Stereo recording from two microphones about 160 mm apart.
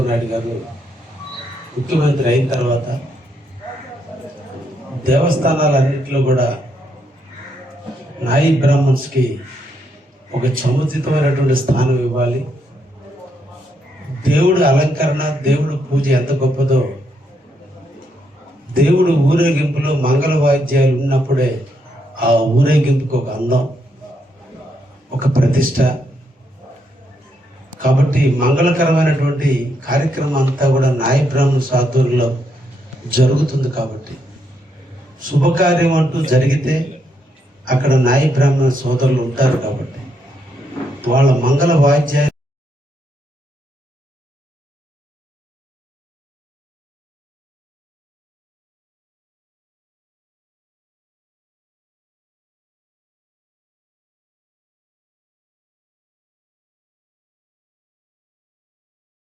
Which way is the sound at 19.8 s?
65° right (ahead or behind).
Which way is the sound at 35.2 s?
55° right (ahead or behind).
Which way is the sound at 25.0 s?
60° right (ahead or behind).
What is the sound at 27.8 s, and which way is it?
A man's voice, 60° right (ahead or behind).